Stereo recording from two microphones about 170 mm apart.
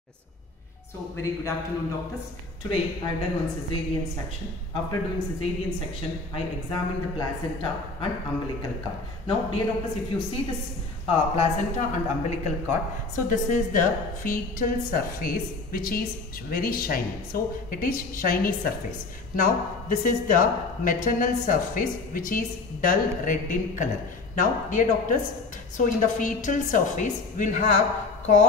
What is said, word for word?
So very good afternoon, doctors. Today I have done one cesarean section. After doing cesarean section, I examined the placenta and umbilical cord. Now dear doctors, if you see this uh, placenta and umbilical cord, so this is the fetal surface which is very shiny. So it is shiny surface. Now this is the maternal surface which is dull red in color. Now dear doctors, so in the fetal surface we will have cord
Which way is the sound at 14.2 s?
55° left (ahead or behind).